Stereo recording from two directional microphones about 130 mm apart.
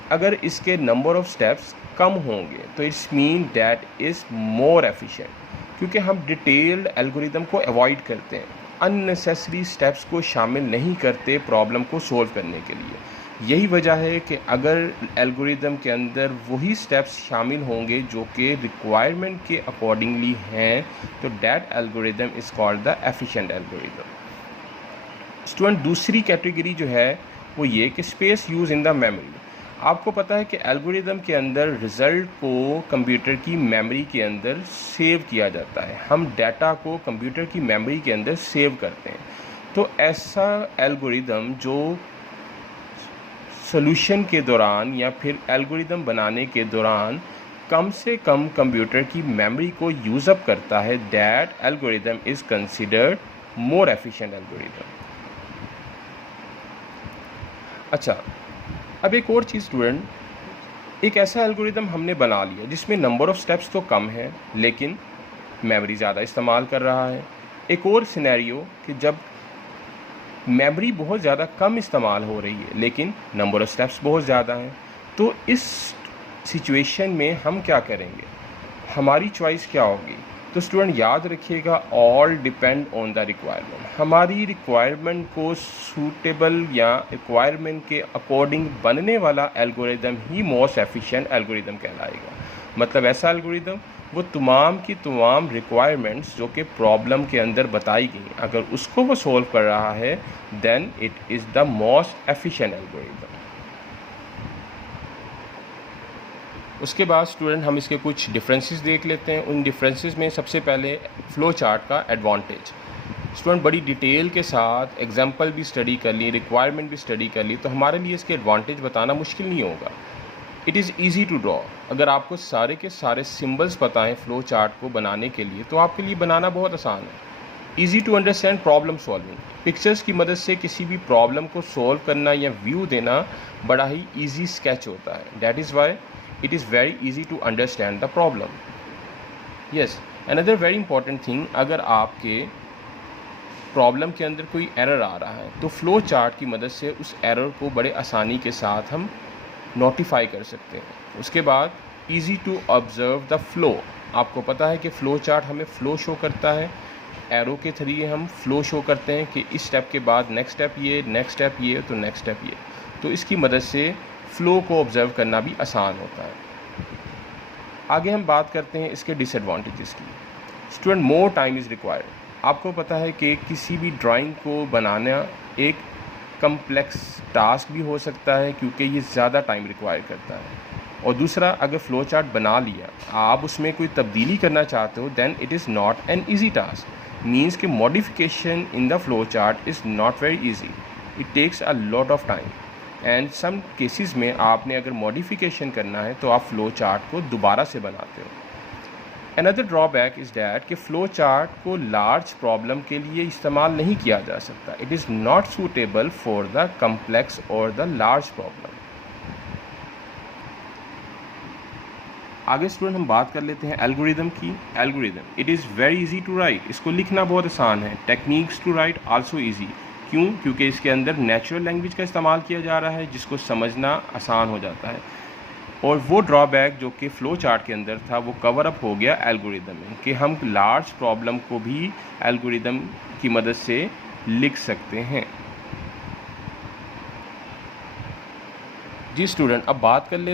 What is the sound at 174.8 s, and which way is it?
Speech, 25° left (ahead or behind).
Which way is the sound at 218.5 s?
15° left (ahead or behind).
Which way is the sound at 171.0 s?
15° left (ahead or behind).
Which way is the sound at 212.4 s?
25° left (ahead or behind).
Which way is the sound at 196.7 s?
20° left (ahead or behind).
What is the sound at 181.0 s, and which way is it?
Speech, 25° left (ahead or behind).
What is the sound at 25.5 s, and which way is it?
Speech, 20° left (ahead or behind).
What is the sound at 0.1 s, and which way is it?
Speech, 25° left (ahead or behind).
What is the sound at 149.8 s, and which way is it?
Speech, 30° left (ahead or behind).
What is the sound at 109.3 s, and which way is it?
Speech, 30° left (ahead or behind).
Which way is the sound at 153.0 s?
30° left (ahead or behind).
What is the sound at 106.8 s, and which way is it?
Speech, 30° left (ahead or behind).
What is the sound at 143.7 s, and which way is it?
Speech, 30° left (ahead or behind).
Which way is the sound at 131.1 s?
30° left (ahead or behind).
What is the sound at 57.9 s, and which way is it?
Speech, 25° left (ahead or behind).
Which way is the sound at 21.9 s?
25° left (ahead or behind).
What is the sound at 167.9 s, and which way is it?
Speech, 25° left (ahead or behind).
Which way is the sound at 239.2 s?
35° left (ahead or behind).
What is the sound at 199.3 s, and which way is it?
Speech, 25° left (ahead or behind).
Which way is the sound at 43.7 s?
20° left (ahead or behind).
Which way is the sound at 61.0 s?
25° left (ahead or behind).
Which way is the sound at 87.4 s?
20° left (ahead or behind).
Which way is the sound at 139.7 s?
30° left (ahead or behind).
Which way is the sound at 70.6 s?
20° left (ahead or behind).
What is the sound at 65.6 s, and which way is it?
A man's voice, 20° left (ahead or behind).